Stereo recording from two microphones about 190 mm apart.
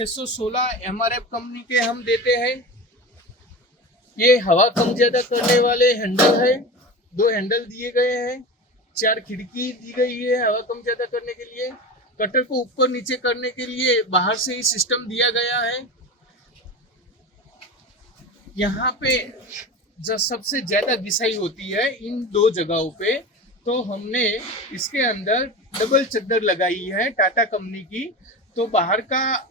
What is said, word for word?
छह सौ सोलह एमआरएफ कंपनी के हम देते हैं। ये हवा कम ज्यादा करने वाले हैंडल है, दो हैंडल दिए गए हैं, चार खिड़की दी गई है हवा कम ज्यादा करने के लिए। कटर को ऊपर नीचे करने के लिए बाहर से ही सिस्टम दिया गया है। यहाँ पे जो सबसे ज्यादा घिसाई होती है इन दो जगहों पे, तो हमने इसके अंदर डबल चद्दर लगाई है टाटा कंपनी की। तो बाहर का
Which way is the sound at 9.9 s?
50° left (ahead or behind).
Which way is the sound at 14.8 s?
90° left.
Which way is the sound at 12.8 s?
85° left.